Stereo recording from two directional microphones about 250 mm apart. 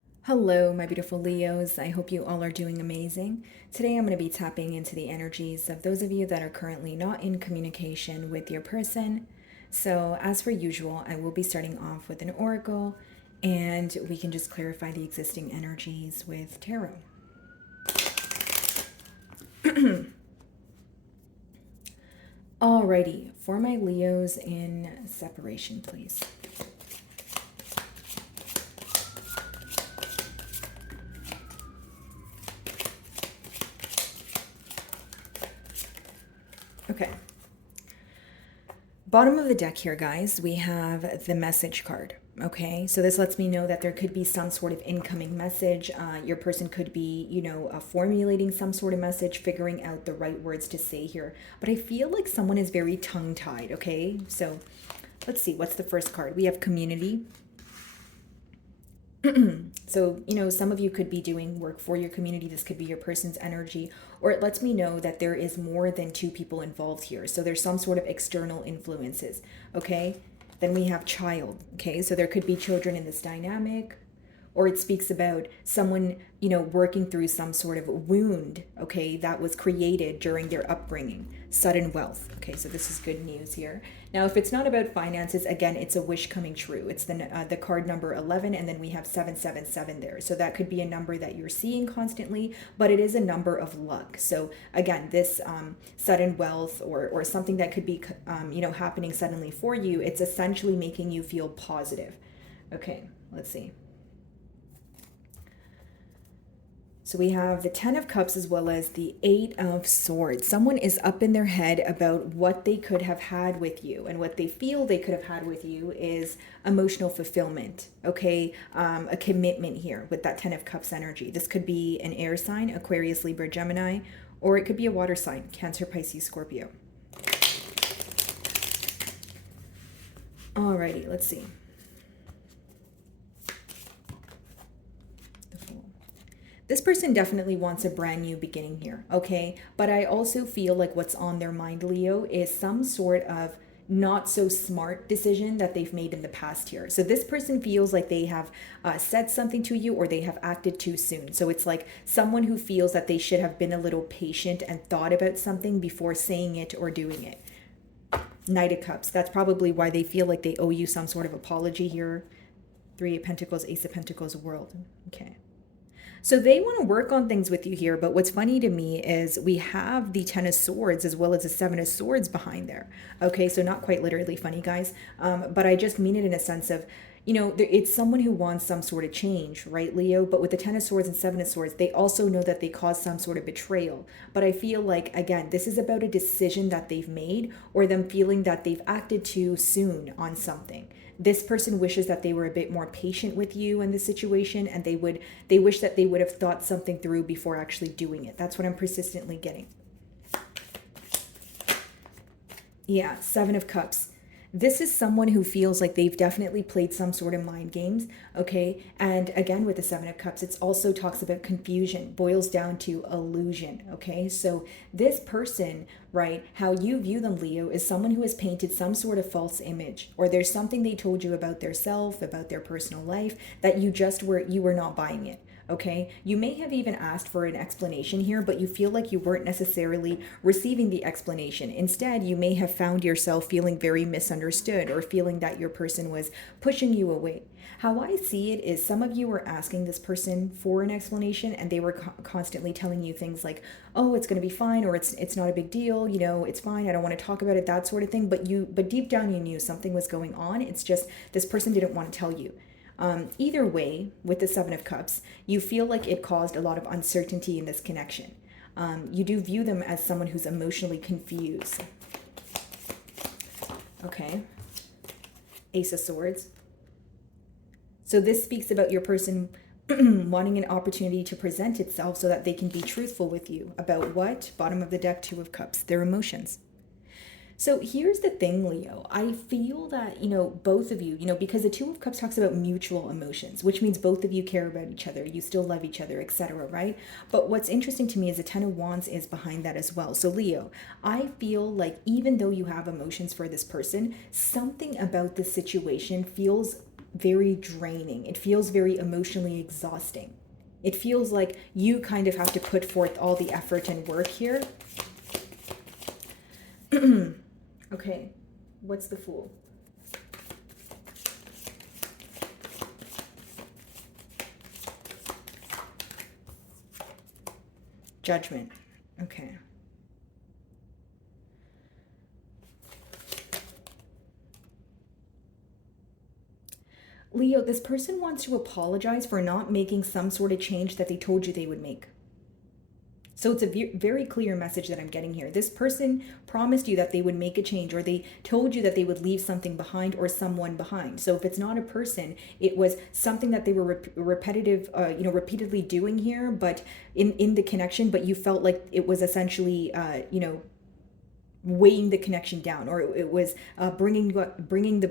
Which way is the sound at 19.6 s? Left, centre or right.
Left.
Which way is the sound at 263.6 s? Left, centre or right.
Left.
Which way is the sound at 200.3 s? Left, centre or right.
Left.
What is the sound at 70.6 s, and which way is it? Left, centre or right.
Speech, left.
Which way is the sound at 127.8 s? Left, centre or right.
Left.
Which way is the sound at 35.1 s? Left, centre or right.
Left.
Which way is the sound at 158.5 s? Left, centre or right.
Left.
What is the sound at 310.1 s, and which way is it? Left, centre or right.
Shuffling cards, left.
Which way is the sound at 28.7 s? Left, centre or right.
Left.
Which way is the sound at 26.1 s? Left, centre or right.
Left.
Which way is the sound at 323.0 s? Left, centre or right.
Left.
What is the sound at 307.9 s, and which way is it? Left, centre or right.
Speech, left.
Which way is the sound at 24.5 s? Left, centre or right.
Left.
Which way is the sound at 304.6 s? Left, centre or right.
Left.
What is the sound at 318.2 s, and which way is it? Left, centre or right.
Speech, left.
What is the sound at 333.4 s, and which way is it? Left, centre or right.
Speech, left.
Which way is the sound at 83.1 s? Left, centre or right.
Left.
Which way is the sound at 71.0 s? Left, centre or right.
Left.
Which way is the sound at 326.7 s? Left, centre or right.
Left.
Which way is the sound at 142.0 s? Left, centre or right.
Left.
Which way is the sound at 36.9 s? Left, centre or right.
Left.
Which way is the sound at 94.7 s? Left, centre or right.
Left.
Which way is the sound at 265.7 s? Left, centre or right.
Left.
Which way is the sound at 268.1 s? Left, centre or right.
Left.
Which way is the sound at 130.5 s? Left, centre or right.
Left.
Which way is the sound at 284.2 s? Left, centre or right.
Left.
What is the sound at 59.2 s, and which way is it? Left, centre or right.
Speech, left.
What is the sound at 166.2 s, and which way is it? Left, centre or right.
A woman's voice, left.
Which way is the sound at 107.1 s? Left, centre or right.
Left.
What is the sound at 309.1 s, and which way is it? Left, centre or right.
Speech, left.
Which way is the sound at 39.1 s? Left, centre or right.
Left.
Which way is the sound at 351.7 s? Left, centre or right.
Left.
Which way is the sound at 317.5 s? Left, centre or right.
Left.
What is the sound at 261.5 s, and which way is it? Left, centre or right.
Shuffling cards, left.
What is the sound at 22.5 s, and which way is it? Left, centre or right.
A woman's voice, left.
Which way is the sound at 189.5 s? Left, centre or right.
Left.